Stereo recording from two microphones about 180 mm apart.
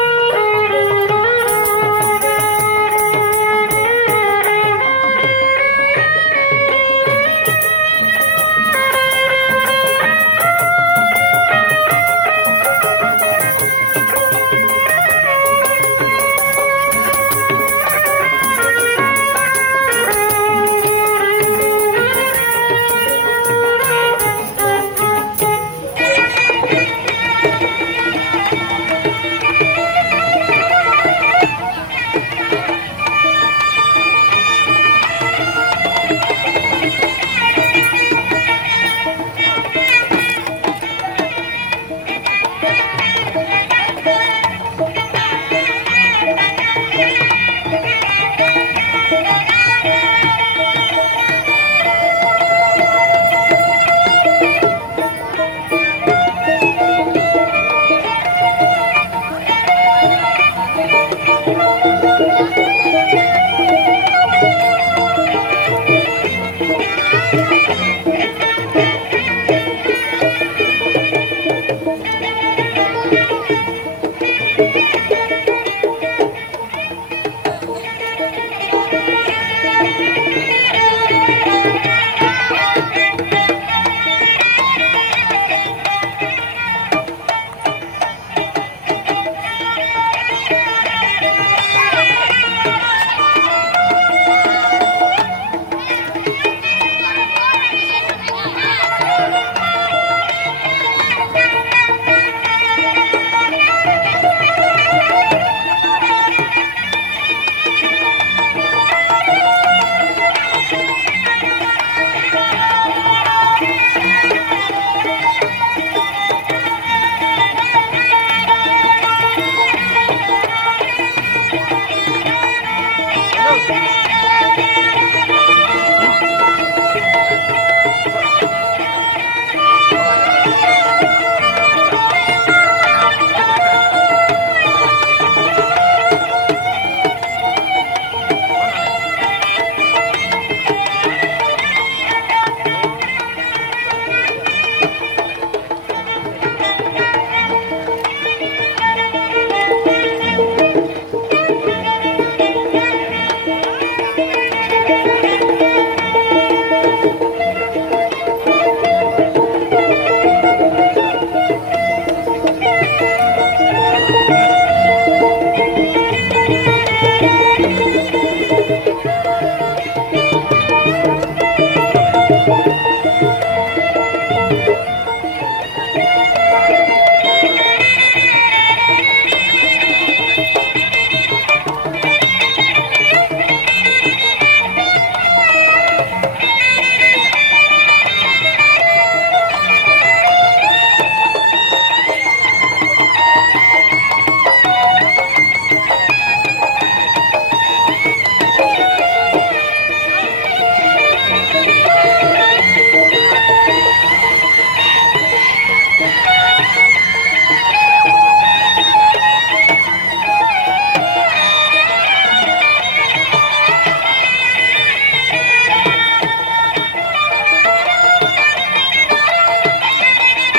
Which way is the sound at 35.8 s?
55° right (ahead or behind).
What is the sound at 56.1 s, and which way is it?
Music, 50° right (ahead or behind).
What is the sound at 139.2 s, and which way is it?
Music, 40° right (ahead or behind).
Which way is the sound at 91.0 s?
50° right (ahead or behind).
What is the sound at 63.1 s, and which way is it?
Music, 45° right (ahead or behind).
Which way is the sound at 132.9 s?
35° right (ahead or behind).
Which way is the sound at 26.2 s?
55° right (ahead or behind).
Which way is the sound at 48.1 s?
55° right (ahead or behind).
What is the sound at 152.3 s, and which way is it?
Music, 45° right (ahead or behind).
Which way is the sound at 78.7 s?
55° right (ahead or behind).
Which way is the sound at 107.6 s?
50° right (ahead or behind).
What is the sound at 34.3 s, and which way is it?
Bagpipes, 55° right (ahead or behind).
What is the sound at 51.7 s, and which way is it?
Music, 45° right (ahead or behind).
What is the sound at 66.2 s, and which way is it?
Music, 55° right (ahead or behind).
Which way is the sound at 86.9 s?
65° right (ahead or behind).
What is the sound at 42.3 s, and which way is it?
Music, 45° right (ahead or behind).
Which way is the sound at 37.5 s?
45° right (ahead or behind).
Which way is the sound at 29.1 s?
50° right (ahead or behind).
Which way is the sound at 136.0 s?
60° right (ahead or behind).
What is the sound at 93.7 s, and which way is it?
Music, 50° right (ahead or behind).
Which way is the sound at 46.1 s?
55° right (ahead or behind).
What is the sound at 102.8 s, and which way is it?
Music, 55° right (ahead or behind).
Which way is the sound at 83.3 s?
45° right (ahead or behind).